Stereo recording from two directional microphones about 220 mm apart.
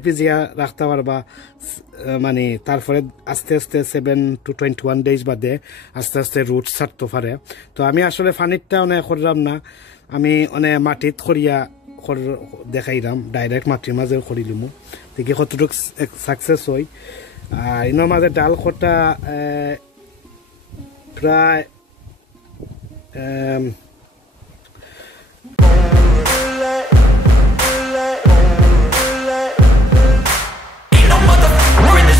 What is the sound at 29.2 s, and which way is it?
Music, centre (ahead or behind).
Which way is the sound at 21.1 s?
50° left (ahead or behind).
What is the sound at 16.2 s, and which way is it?
Speech, 50° left (ahead or behind).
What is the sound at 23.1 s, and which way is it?
Speech, 50° left (ahead or behind).